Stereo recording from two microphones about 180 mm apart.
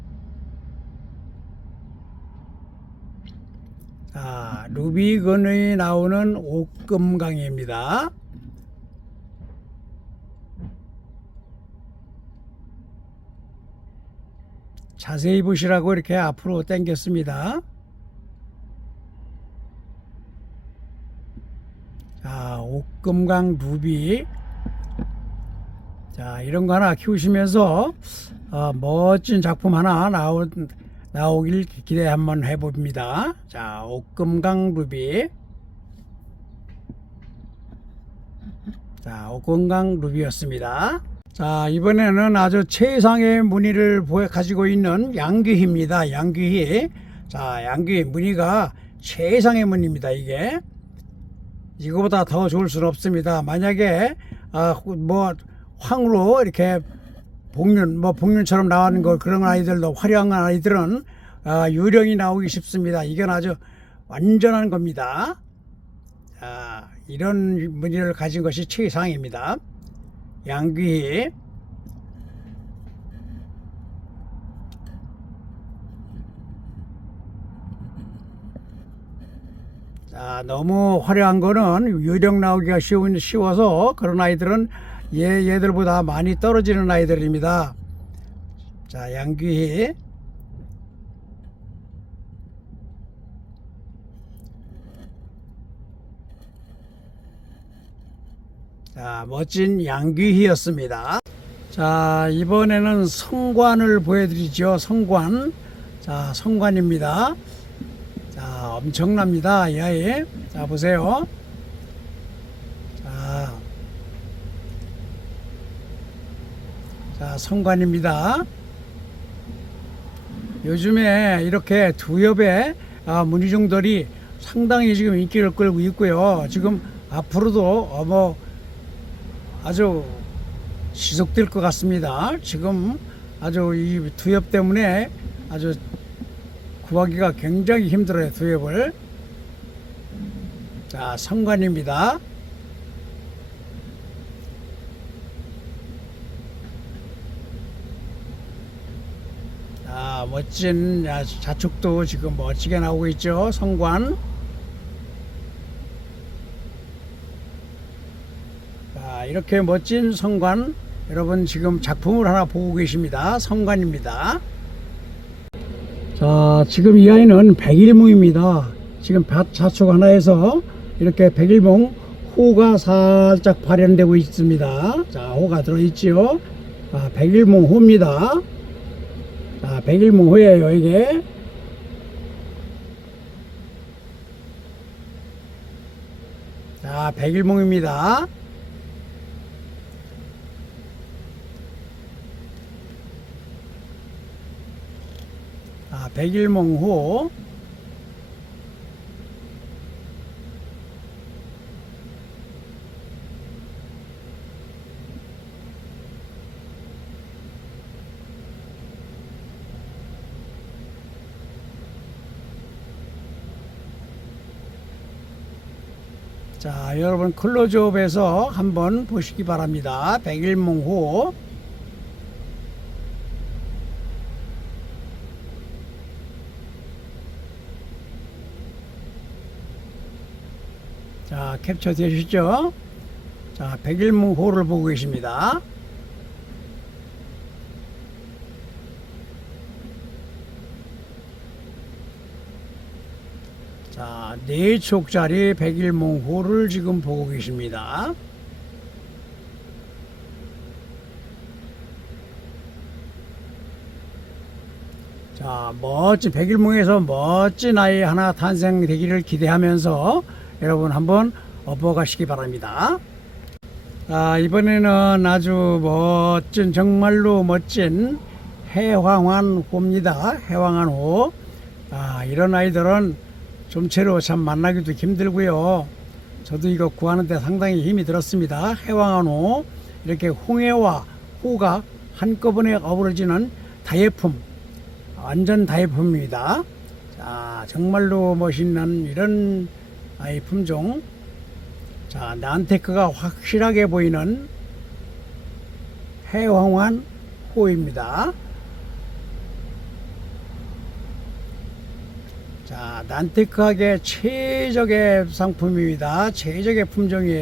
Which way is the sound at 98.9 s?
Centre (ahead or behind).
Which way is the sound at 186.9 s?
5° right (ahead or behind).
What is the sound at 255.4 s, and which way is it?
Speech, 20° right (ahead or behind).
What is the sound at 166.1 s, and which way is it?
Speech, 10° right (ahead or behind).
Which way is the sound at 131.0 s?
Centre (ahead or behind).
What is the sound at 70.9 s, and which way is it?
Speech, centre (ahead or behind).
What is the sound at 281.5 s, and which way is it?
Speech, 5° right (ahead or behind).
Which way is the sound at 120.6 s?
Centre (ahead or behind).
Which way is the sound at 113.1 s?
Centre (ahead or behind).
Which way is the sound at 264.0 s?
5° right (ahead or behind).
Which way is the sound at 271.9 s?
Centre (ahead or behind).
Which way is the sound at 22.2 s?
Centre (ahead or behind).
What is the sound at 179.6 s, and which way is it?
Speech, centre (ahead or behind).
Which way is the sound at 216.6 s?
Centre (ahead or behind).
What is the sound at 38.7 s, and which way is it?
Speech, 5° right (ahead or behind).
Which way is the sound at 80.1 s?
5° right (ahead or behind).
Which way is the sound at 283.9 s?
Centre (ahead or behind).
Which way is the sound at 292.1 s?
5° right (ahead or behind).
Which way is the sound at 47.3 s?
Centre (ahead or behind).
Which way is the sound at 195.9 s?
Centre (ahead or behind).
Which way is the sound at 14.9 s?
5° right (ahead or behind).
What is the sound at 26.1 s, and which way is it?
Speech, 5° right (ahead or behind).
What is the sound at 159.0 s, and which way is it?
Speech, 5° right (ahead or behind).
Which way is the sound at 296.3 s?
15° right (ahead or behind).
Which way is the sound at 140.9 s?
Centre (ahead or behind).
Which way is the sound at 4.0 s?
5° right (ahead or behind).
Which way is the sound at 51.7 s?
Centre (ahead or behind).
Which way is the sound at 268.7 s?
10° right (ahead or behind).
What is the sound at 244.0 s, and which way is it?
Speech, centre (ahead or behind).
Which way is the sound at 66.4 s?
Centre (ahead or behind).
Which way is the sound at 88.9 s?
Centre (ahead or behind).